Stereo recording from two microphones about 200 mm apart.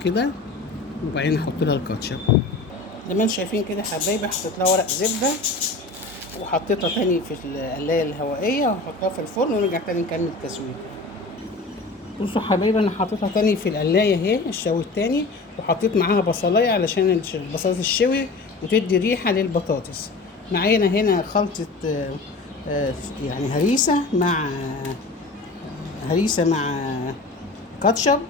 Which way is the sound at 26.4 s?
35° left (ahead or behind).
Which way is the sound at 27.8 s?
35° left (ahead or behind).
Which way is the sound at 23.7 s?
40° left (ahead or behind).